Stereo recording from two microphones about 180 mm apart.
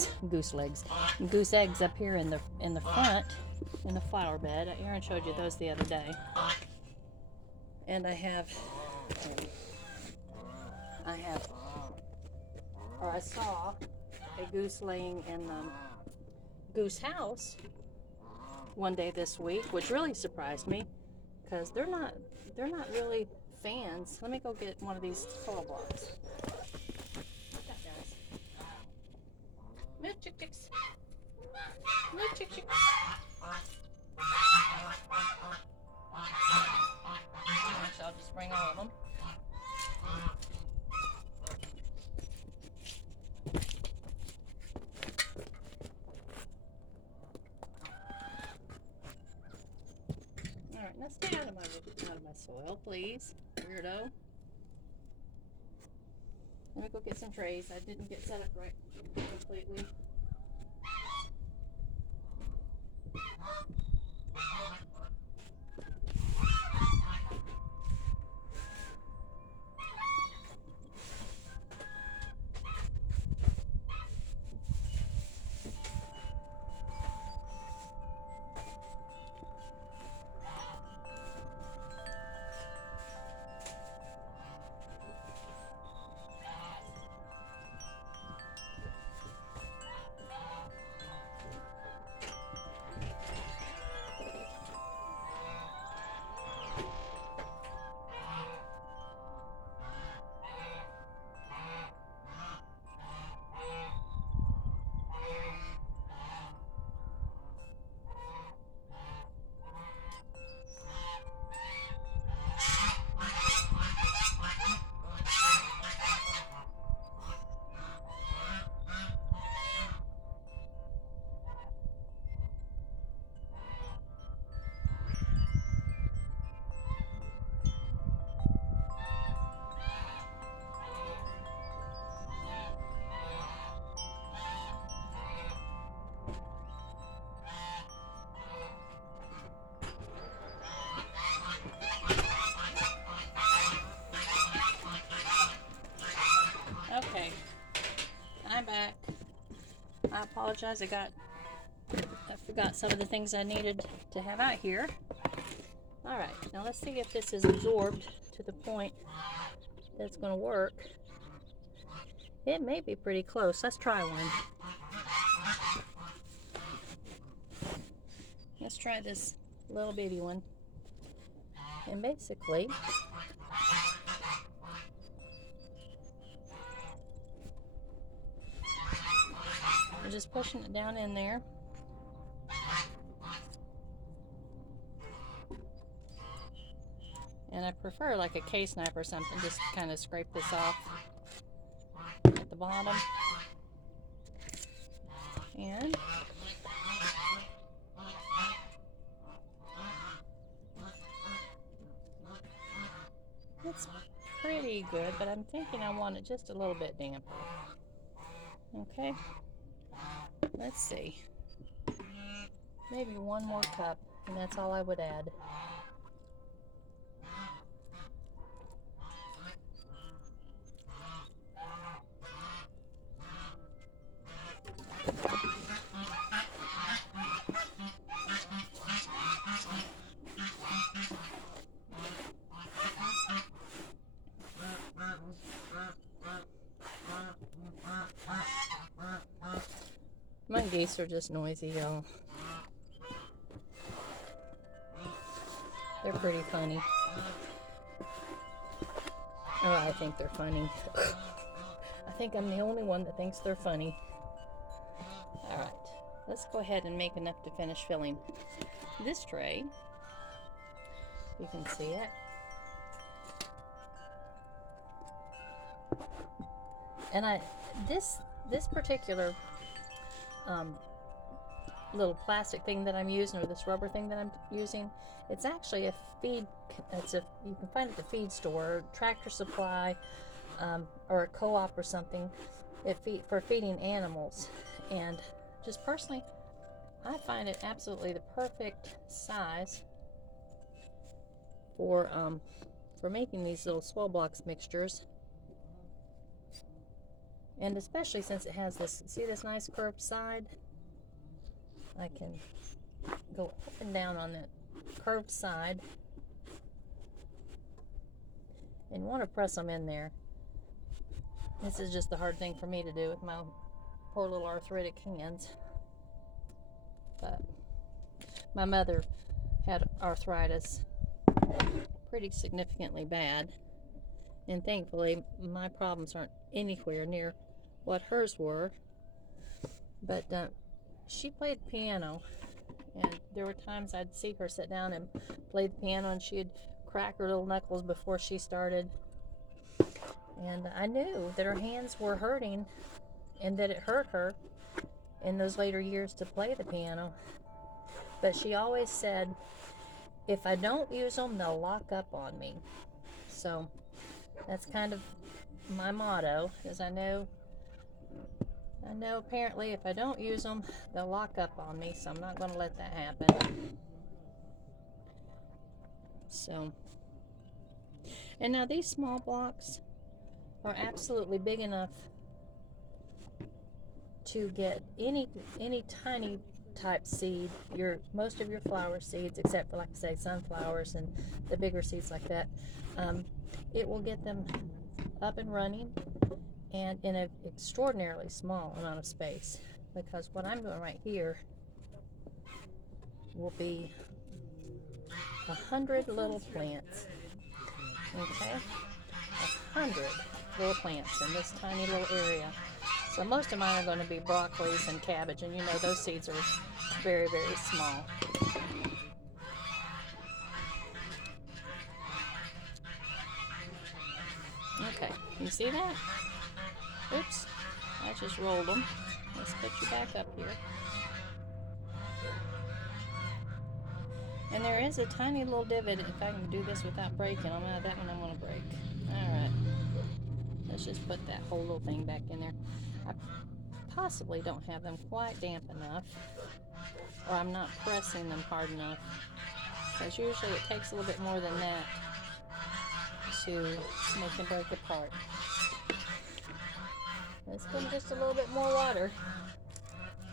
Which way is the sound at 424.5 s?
40° right (ahead or behind).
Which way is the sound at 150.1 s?
15° right (ahead or behind).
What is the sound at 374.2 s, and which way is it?
Speech, 20° right (ahead or behind).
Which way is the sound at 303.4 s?
15° right (ahead or behind).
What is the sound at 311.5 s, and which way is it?
Speech, 15° right (ahead or behind).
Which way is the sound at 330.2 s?
15° right (ahead or behind).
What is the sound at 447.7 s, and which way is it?
Speech, 25° right (ahead or behind).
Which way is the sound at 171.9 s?
25° right (ahead or behind).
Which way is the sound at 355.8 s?
20° right (ahead or behind).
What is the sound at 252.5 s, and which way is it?
Speech, 15° right (ahead or behind).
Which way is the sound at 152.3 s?
35° right (ahead or behind).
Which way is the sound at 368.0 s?
35° right (ahead or behind).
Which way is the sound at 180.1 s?
25° right (ahead or behind).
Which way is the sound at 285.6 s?
20° right (ahead or behind).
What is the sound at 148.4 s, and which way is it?
Music, 25° right (ahead or behind).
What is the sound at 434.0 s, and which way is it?
Speech, 25° right (ahead or behind).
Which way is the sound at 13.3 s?
65° right (ahead or behind).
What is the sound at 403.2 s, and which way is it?
Speech, 20° right (ahead or behind).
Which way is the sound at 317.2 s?
20° right (ahead or behind).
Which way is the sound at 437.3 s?
30° right (ahead or behind).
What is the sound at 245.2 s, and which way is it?
Train, 20° right (ahead or behind).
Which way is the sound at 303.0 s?
15° right (ahead or behind).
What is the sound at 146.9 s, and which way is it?
Music, 40° right (ahead or behind).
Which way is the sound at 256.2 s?
30° right (ahead or behind).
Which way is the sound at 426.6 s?
35° right (ahead or behind).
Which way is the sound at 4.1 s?
40° right (ahead or behind).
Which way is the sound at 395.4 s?
20° right (ahead or behind).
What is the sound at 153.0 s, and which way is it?
A woman's voice, 35° right (ahead or behind).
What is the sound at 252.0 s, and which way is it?
Music, 20° right (ahead or behind).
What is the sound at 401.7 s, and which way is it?
Speech, 30° right (ahead or behind).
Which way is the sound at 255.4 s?
30° right (ahead or behind).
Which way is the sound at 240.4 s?
25° right (ahead or behind).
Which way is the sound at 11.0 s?
15° right (ahead or behind).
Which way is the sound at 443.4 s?
25° right (ahead or behind).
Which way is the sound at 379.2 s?
15° right (ahead or behind).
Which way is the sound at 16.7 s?
Centre (ahead or behind).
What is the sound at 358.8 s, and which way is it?
Speech, 20° right (ahead or behind).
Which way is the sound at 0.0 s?
20° right (ahead or behind).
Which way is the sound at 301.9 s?
20° right (ahead or behind).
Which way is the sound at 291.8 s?
30° right (ahead or behind).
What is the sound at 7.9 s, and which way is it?
Speech, 50° right (ahead or behind).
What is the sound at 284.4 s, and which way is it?
Music, 20° right (ahead or behind).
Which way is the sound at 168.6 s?
45° right (ahead or behind).